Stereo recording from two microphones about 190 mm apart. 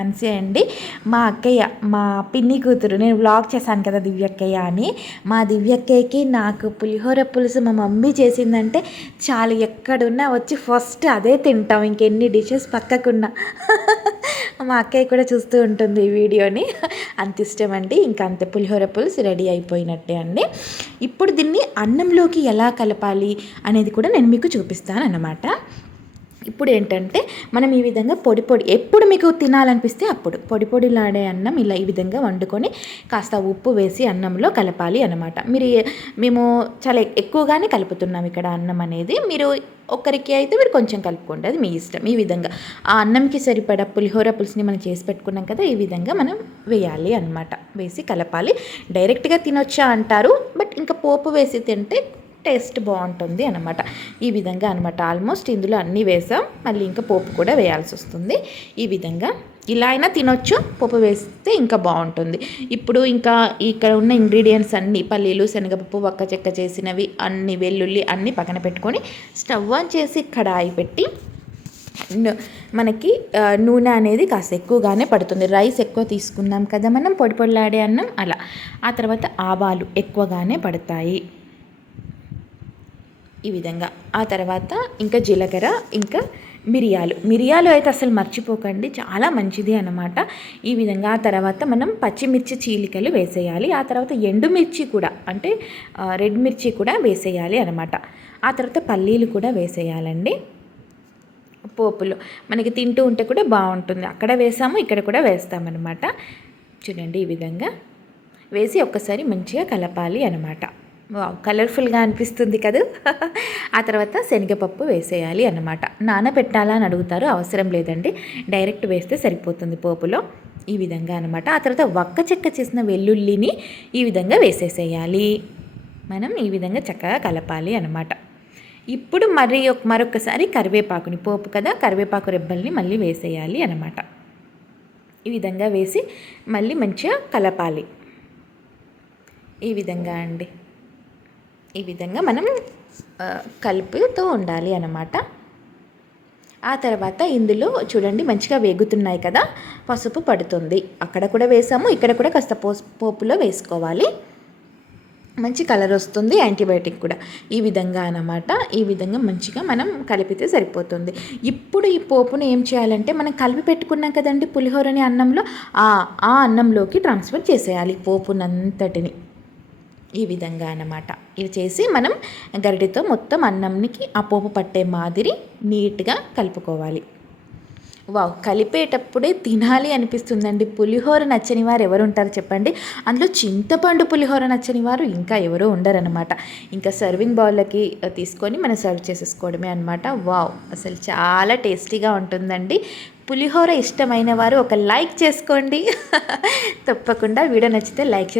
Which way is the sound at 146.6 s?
5° left (ahead or behind).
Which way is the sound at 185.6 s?
20° left (ahead or behind).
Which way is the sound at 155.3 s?
5° left (ahead or behind).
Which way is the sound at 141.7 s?
5° right (ahead or behind).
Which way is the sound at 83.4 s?
5° left (ahead or behind).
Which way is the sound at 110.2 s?
5° left (ahead or behind).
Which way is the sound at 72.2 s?
5° left (ahead or behind).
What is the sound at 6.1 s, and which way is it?
A woman's voice, centre (ahead or behind).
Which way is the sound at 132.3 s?
5° left (ahead or behind).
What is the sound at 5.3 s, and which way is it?
Speech, 15° left (ahead or behind).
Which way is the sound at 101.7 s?
5° left (ahead or behind).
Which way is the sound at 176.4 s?
5° left (ahead or behind).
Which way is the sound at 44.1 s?
5° left (ahead or behind).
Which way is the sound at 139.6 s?
Centre (ahead or behind).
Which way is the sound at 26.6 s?
Centre (ahead or behind).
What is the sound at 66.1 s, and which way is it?
A woman's voice, 10° left (ahead or behind).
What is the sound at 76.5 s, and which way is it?
A woman's voice, 15° left (ahead or behind).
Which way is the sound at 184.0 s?
5° left (ahead or behind).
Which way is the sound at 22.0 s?
5° left (ahead or behind).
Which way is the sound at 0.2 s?
5° left (ahead or behind).